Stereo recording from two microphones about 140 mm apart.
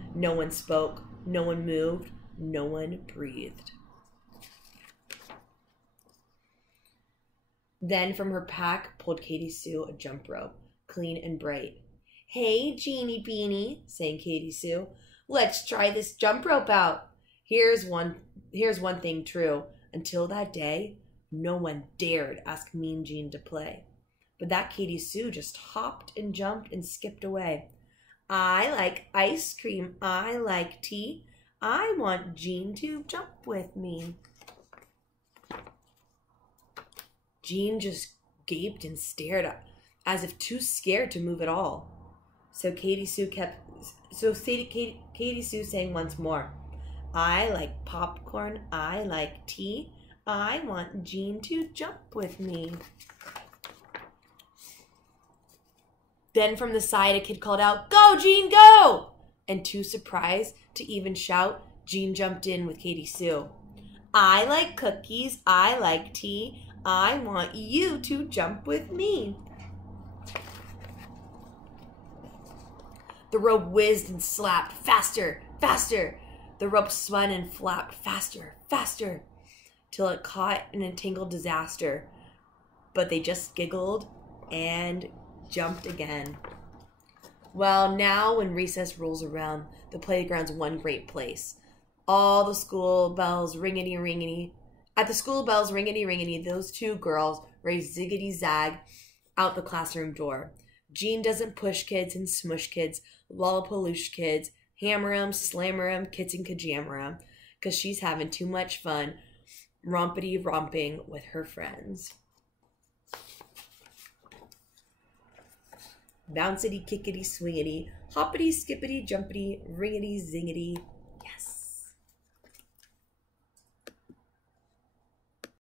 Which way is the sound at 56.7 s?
30° left (ahead or behind).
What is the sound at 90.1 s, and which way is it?
Mantra, 15° left (ahead or behind).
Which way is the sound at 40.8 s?
20° left (ahead or behind).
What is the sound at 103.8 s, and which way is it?
Speech, 30° left (ahead or behind).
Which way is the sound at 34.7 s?
30° left (ahead or behind).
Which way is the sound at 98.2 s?
10° left (ahead or behind).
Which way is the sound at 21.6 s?
30° left (ahead or behind).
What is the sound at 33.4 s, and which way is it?
Speech, 10° left (ahead or behind).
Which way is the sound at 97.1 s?
10° left (ahead or behind).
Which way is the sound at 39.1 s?
15° left (ahead or behind).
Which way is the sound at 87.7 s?
25° left (ahead or behind).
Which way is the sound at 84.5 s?
25° left (ahead or behind).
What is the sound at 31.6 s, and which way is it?
Speech, 20° left (ahead or behind).